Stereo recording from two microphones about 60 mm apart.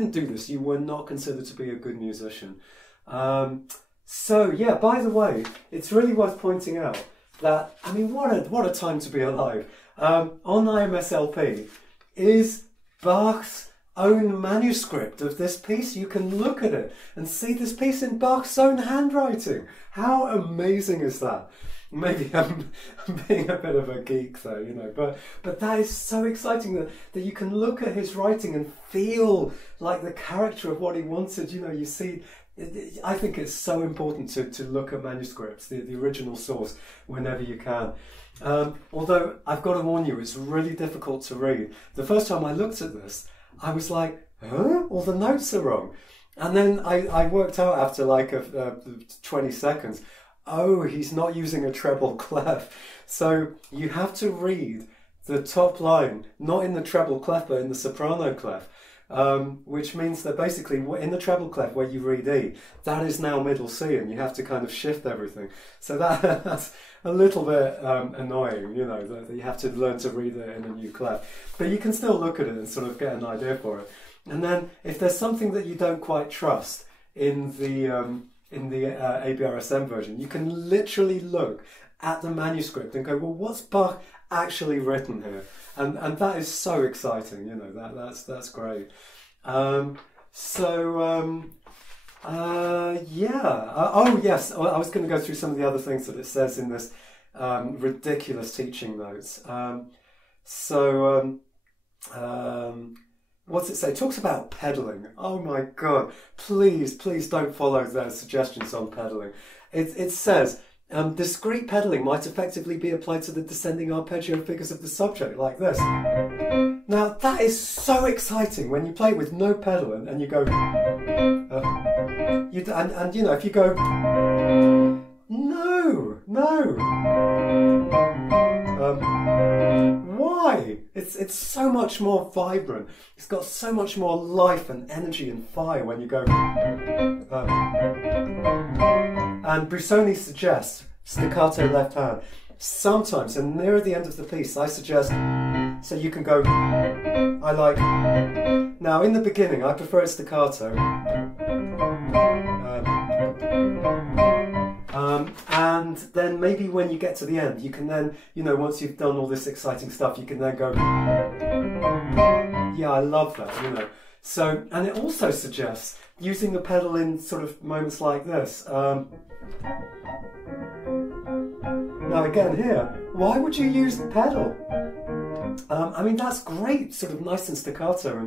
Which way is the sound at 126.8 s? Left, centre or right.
Centre.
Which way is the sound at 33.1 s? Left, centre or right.
Centre.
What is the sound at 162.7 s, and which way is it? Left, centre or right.
Speech, centre.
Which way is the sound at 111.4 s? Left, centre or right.
Centre.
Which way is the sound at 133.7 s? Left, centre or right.
Centre.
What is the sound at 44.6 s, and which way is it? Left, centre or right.
Speech, centre.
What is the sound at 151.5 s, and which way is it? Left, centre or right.
Music, centre.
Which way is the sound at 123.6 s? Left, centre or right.
Centre.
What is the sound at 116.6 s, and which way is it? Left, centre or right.
Speech, centre.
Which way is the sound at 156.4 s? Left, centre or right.
Centre.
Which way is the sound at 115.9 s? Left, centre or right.
Centre.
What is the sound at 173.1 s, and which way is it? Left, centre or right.
Speech, centre.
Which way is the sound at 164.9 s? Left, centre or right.
Centre.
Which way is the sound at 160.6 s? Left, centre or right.
Centre.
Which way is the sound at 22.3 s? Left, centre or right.
Centre.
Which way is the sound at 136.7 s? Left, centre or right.
Centre.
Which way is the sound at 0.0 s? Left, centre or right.
Centre.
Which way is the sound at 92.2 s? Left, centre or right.
Centre.